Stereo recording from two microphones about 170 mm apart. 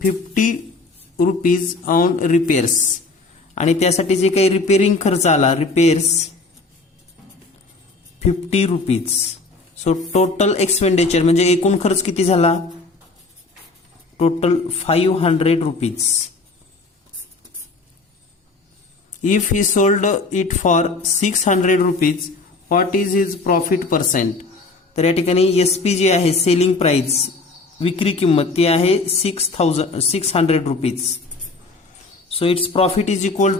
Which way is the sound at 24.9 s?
40° left (ahead or behind).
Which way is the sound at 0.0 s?
50° left (ahead or behind).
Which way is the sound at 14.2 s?
35° left (ahead or behind).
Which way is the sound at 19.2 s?
50° left (ahead or behind).